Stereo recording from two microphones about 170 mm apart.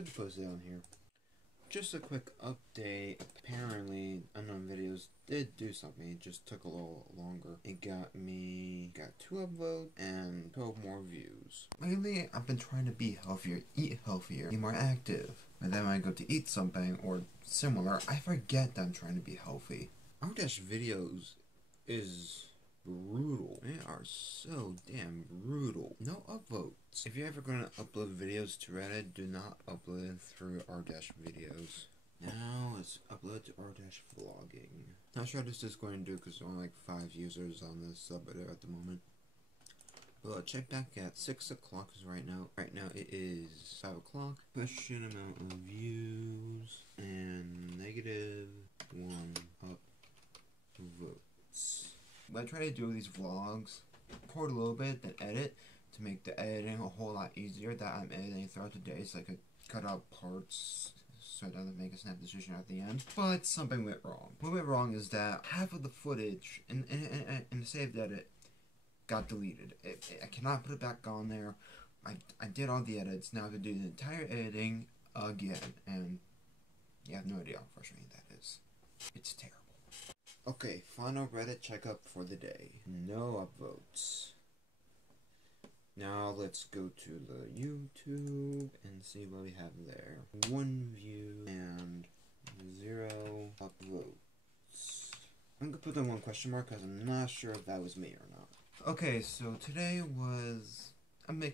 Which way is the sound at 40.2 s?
35° right (ahead or behind).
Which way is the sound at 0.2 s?
40° right (ahead or behind).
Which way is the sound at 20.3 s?
35° right (ahead or behind).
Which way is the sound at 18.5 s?
65° left (ahead or behind).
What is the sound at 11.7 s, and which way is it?
Speech, 65° left (ahead or behind).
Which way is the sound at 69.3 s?
10° left (ahead or behind).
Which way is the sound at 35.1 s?
35° right (ahead or behind).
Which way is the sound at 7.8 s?
35° right (ahead or behind).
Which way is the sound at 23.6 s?
15° right (ahead or behind).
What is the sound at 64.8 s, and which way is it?
Speech, 10° left (ahead or behind).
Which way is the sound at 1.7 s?
25° right (ahead or behind).